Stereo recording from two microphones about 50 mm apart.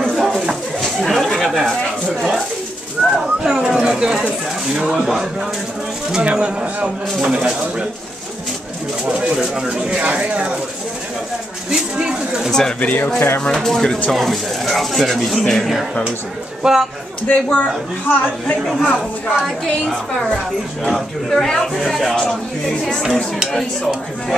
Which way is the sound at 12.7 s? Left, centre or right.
Left.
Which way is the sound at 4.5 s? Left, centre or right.
Centre.